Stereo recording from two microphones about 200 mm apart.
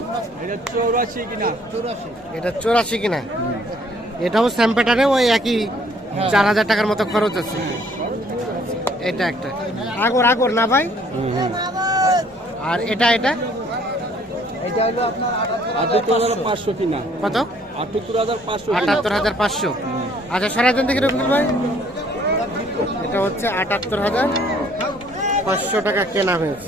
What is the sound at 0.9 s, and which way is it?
Speech, 45° right (ahead or behind).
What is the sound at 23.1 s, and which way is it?
Speech, 10° left (ahead or behind).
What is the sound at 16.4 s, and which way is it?
Speech, 25° right (ahead or behind).